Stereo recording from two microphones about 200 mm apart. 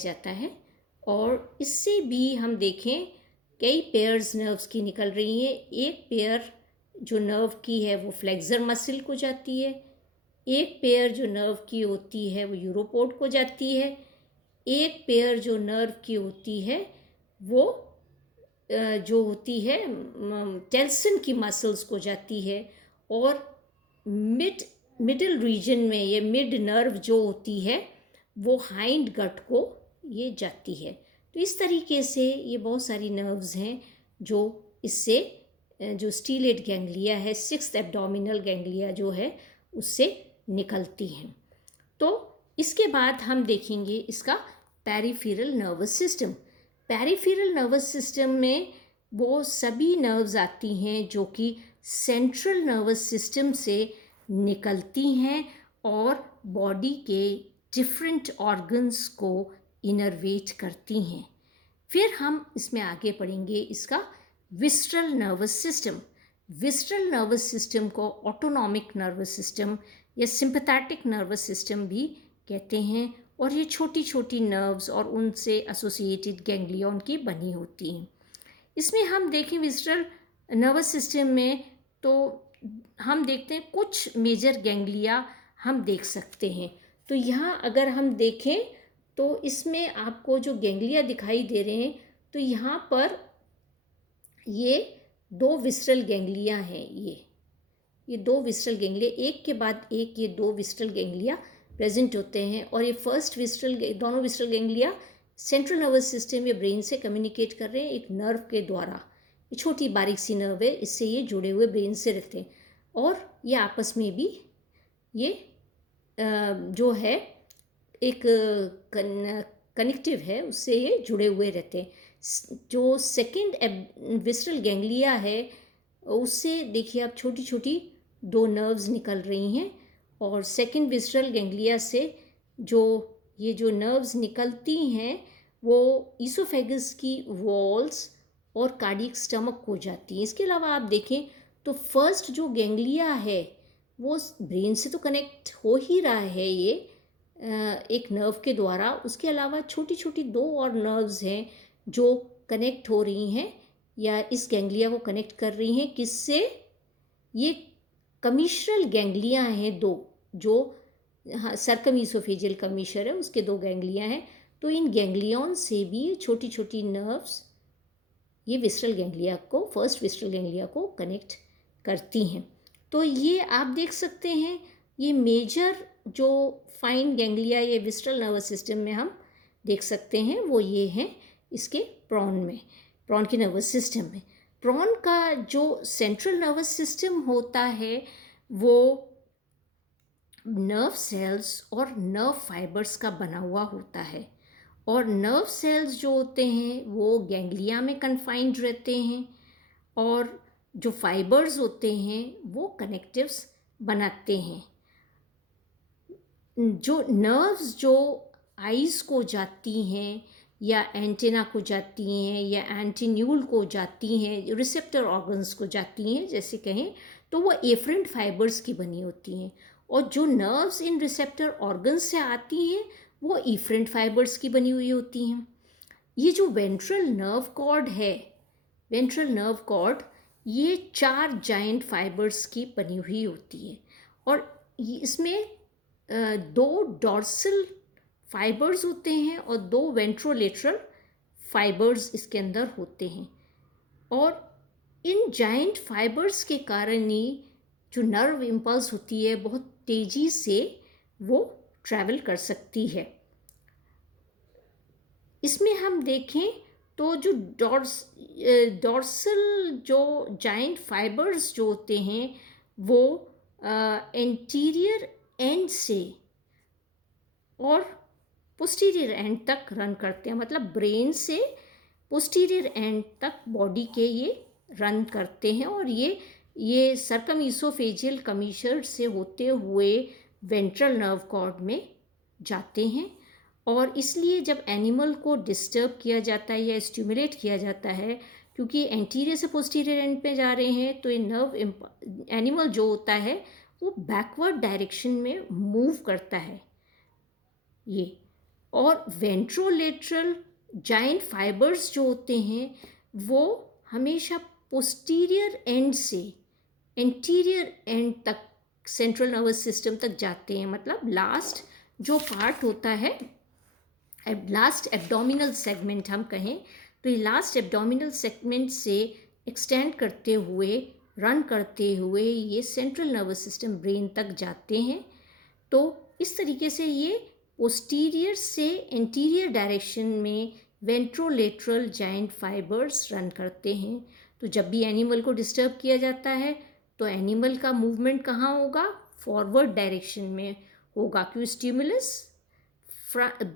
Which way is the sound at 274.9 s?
45° left (ahead or behind).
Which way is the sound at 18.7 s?
40° left (ahead or behind).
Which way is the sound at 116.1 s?
35° left (ahead or behind).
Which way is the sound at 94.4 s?
40° left (ahead or behind).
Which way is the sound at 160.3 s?
35° left (ahead or behind).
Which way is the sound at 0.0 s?
45° left (ahead or behind).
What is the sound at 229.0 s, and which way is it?
A woman's voice, 40° left (ahead or behind).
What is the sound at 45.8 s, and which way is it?
A woman's voice, 40° left (ahead or behind).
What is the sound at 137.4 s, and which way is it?
Speech, 35° left (ahead or behind).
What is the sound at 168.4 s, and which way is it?
Speech, 35° left (ahead or behind).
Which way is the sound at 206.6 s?
40° left (ahead or behind).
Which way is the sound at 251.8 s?
45° left (ahead or behind).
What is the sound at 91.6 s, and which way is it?
A woman's voice, 40° left (ahead or behind).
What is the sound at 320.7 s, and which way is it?
A woman's voice, 50° left (ahead or behind).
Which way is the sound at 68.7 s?
45° left (ahead or behind).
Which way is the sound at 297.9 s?
50° left (ahead or behind).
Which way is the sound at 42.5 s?
40° left (ahead or behind).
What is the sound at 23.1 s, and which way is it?
A woman's voice, 40° left (ahead or behind).